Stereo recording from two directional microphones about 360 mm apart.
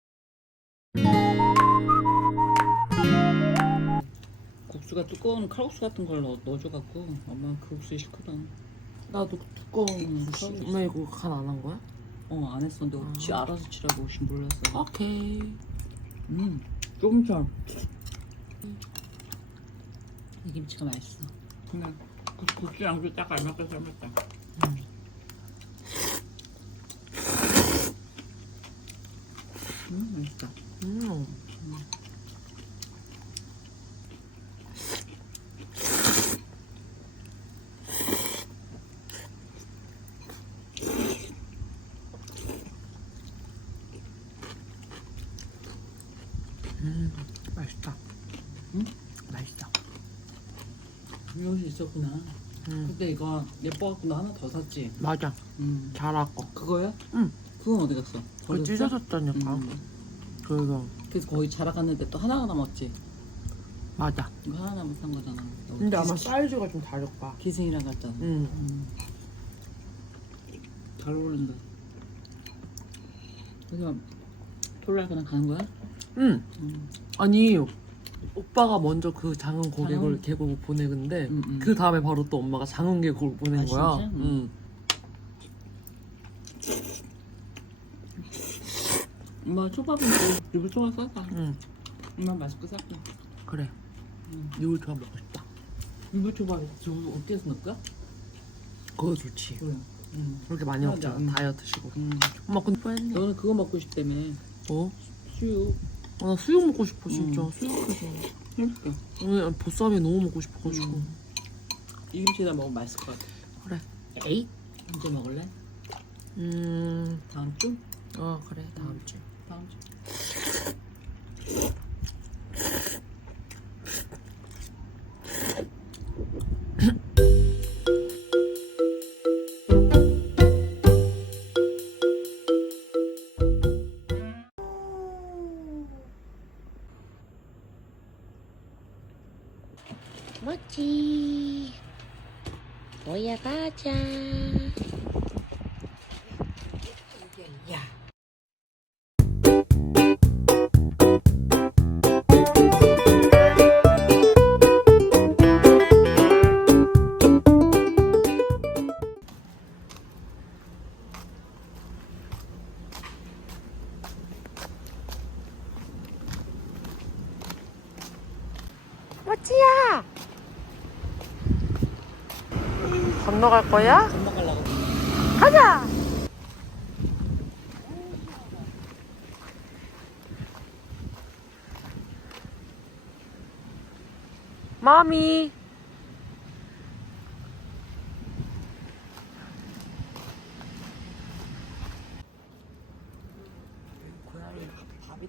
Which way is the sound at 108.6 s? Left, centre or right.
Centre.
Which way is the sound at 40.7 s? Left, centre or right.
Centre.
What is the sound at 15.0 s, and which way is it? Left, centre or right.
A man's voice, centre.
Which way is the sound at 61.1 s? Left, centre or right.
Centre.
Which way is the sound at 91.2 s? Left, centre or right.
Centre.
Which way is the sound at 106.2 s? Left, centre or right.
Centre.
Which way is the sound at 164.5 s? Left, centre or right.
Centre.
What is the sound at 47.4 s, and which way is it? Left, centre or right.
Speech, centre.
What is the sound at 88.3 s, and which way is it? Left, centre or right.
Rub, centre.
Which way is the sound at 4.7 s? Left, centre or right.
Centre.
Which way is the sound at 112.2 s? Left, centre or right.
Centre.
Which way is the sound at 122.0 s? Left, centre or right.
Centre.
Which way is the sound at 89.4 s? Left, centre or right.
Centre.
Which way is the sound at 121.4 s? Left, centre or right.
Centre.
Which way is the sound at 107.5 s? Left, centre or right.
Centre.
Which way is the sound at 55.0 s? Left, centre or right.
Centre.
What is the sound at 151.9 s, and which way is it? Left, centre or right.
Music, centre.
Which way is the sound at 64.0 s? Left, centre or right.
Centre.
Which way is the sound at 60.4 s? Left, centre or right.
Centre.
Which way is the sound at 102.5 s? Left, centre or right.
Centre.